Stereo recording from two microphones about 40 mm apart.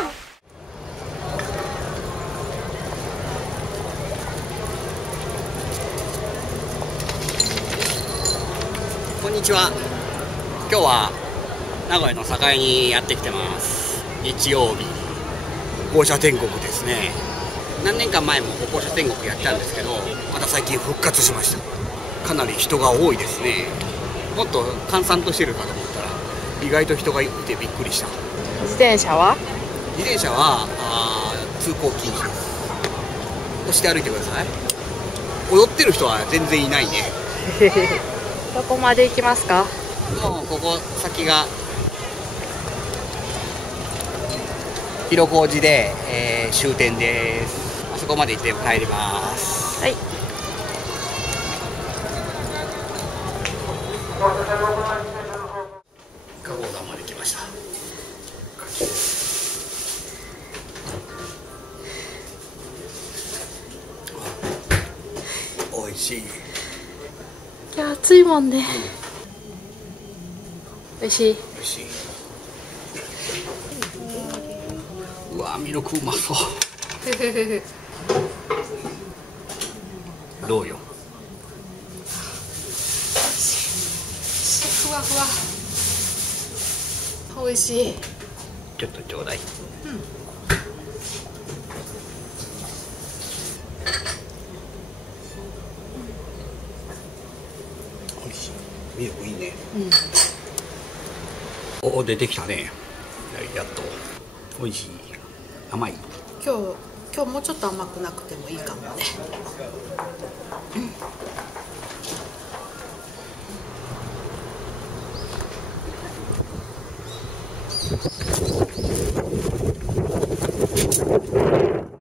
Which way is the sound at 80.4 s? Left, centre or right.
Centre.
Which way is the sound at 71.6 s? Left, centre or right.
Centre.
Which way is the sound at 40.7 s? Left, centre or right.
Centre.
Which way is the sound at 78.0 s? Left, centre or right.
Centre.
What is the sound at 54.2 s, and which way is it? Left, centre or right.
Speech, centre.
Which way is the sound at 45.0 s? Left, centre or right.
Centre.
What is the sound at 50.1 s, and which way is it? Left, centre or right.
Run, centre.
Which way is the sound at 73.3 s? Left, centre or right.
Centre.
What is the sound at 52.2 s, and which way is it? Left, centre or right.
Clip-clop, centre.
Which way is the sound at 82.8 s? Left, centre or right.
Centre.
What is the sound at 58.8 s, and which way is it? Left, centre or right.
Hiss, centre.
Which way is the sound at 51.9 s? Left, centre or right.
Right.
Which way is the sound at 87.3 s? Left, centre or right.
Centre.